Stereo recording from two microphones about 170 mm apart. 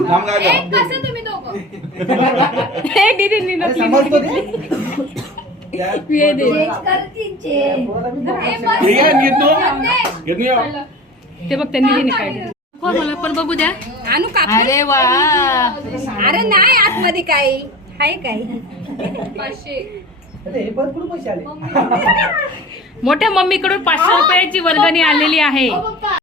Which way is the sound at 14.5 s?
20° left (ahead or behind).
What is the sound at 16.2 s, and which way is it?
A woman's voice, 60° right (ahead or behind).